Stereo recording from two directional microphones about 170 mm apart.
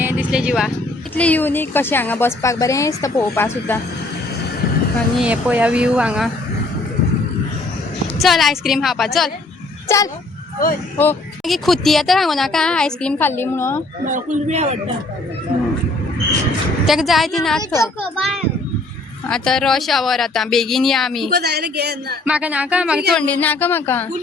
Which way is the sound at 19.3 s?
5° left (ahead or behind).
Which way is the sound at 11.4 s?
Centre (ahead or behind).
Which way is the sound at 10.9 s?
10° left (ahead or behind).